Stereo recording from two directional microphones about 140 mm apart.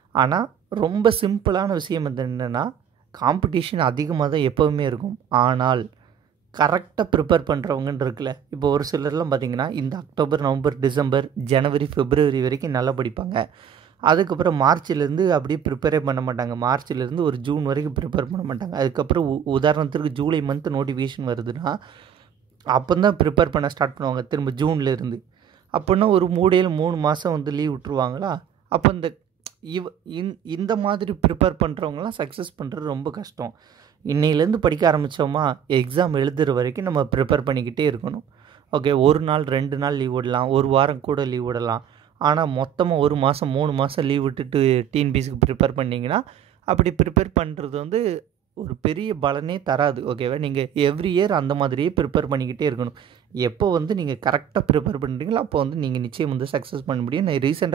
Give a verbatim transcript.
ஆனால் ரொம்ப சிம்பிளான விஷயம் வந்து என்னென்னா, காம்படிஷன் அதிகமாக தான் எப்போவுமே இருக்கும். ஆனால் கரெக்டாக ப்ரிப்பேர் பண்ணுறவங்கன்னு இருக்குல்ல, இப்போ ஒரு சிலர்லாம் பார்த்திங்கன்னா இந்த அக்டோபர், நவம்பர், டிசம்பர், ஜனவரி, பிப்ரவரி வரைக்கும் நல்லா படிப்பாங்க. அதுக்கப்புறம் மார்ச்லேருந்து அப்படியே ப்ரிப்பேரே பண்ண மாட்டாங்க. மார்ச்லேருந்து ஒரு ஜூன் வரைக்கும் ப்ரிப்பேர் பண்ண மாட்டாங்க. அதுக்கப்புறம் உதாரணத்துக்கு ஜூலை மந்த் நோட்டிஃபிகேஷன் வருதுன்னா அப்போ தான் ப்ரிப்பேர் பண்ண ஸ்டார்ட் பண்ணுவாங்க திரும்ப ஜூன்லேருந்து. அப்படின்னா ஒரு மூடையில் மூணு மாதம் வந்து லீவ் விட்டுருவாங்களா. அப்போ இந்த இவ் இந்த மாதிரி ப்ரிப்பேர் பண்ணுறவங்களாம் சக்ஸஸ் பண்ணுறது ரொம்ப கஷ்டம். இன்னையிலேருந்து படிக்க ஆரம்பித்தோமா எக்ஸாம் எழுதுகிற வரைக்கும் நம்ம ப்ரிப்பேர் பண்ணிக்கிட்டே இருக்கணும். ஓகே, ஒரு நாள் ரெண்டு நாள் லீவ் விடலாம், ஒரு வாரம் கூட லீவ் விடலாம். ஆனால் மொத்தமாக ஒரு மாதம் மூணு மாதம் லீவ் விட்டுட்டு டிஎன்பிஎஸ்சிக்கு ப்ரிப்பேர் பண்ணிங்கன்னா அப்படி ப்ரிப்பேர் பண்ணுறது வந்து ஒரு பெரிய பலனே தராது. ஓகேவா, நீங்கள் எவ்ரி இயர் அந்த மாதிரியே ப்ரிப்பேர் பண்ணிக்கிட்டே இருக்கணும். எப்போ வந்து நீங்கள் கரெக்டாக ப்ரிப்பேர் பண்ணுறீங்களோ அப்போ வந்து நீங்கள் நிச்சயம் வந்து சக்ஸஸ் பண்ண முடியும். நான் ரீசெண்டாக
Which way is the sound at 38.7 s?
35° right (ahead or behind).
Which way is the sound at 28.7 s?
45° right (ahead or behind).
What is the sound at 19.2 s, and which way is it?
Speech, 35° right (ahead or behind).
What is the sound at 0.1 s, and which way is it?
Speech, 30° right (ahead or behind).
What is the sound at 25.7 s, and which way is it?
Speech, 40° right (ahead or behind).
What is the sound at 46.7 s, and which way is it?
Speech, 55° right (ahead or behind).